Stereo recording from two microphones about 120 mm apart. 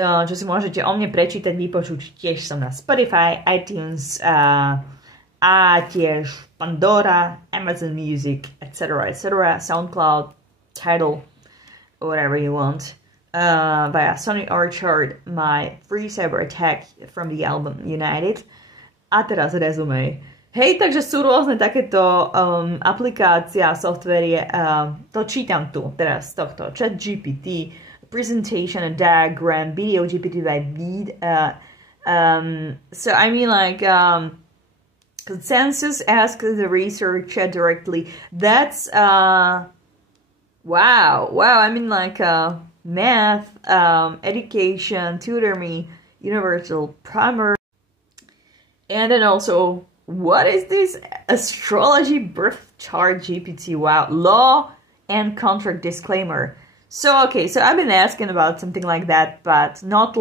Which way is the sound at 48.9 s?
35° right (ahead or behind).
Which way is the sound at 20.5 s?
30° right (ahead or behind).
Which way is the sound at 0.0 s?
30° right (ahead or behind).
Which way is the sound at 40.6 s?
30° right (ahead or behind).